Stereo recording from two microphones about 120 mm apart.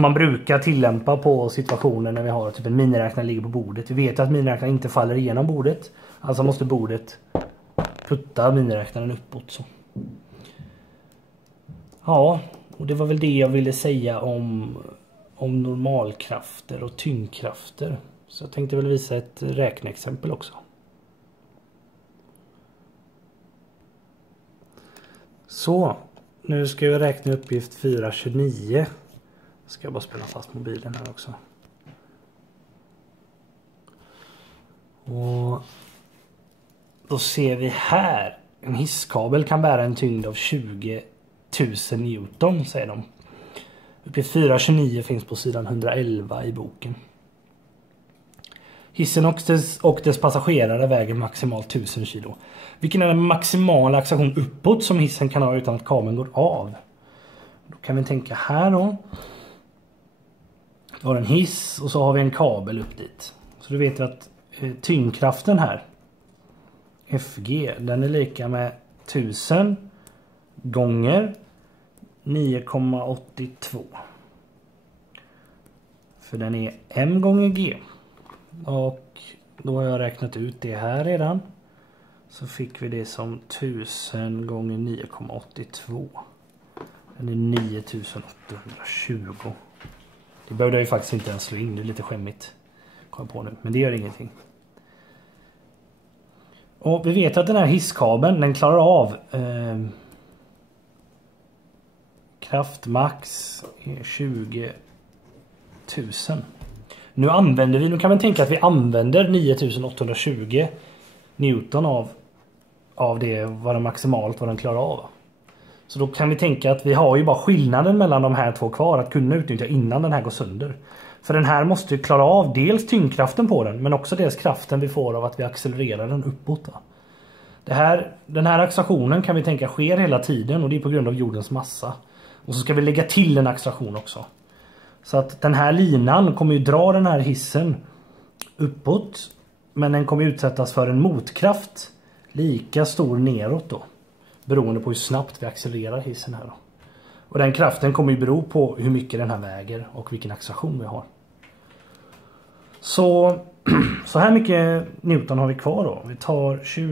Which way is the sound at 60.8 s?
40° right (ahead or behind).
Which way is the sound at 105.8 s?
30° right (ahead or behind).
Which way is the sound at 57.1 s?
35° right (ahead or behind).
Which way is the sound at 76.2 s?
30° right (ahead or behind).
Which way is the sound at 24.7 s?
25° right (ahead or behind).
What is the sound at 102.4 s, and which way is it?
Speech, 35° right (ahead or behind).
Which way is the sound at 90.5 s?
45° right (ahead or behind).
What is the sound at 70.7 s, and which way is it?
Speech, 40° right (ahead or behind).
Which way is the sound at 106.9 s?
55° right (ahead or behind).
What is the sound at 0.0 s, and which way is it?
Speech, 15° right (ahead or behind).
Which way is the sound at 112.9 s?
35° right (ahead or behind).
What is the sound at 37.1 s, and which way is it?
Speech, 60° right (ahead or behind).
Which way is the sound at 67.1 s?
35° right (ahead or behind).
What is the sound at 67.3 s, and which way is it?
Speech, 30° right (ahead or behind).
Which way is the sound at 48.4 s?
55° right (ahead or behind).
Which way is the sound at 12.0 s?
65° right (ahead or behind).